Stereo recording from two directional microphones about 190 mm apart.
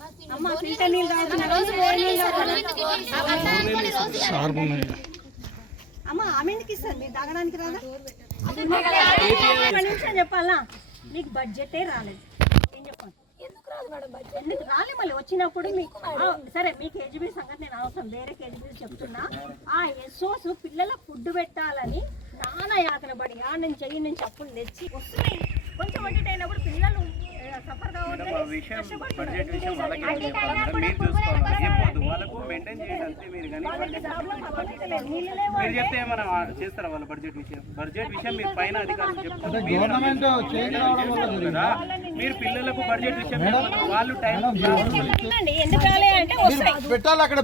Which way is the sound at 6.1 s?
50° left (ahead or behind).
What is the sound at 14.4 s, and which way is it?
A woman's voice, 70° left (ahead or behind).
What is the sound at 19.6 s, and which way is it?
A woman's voice, 70° left (ahead or behind).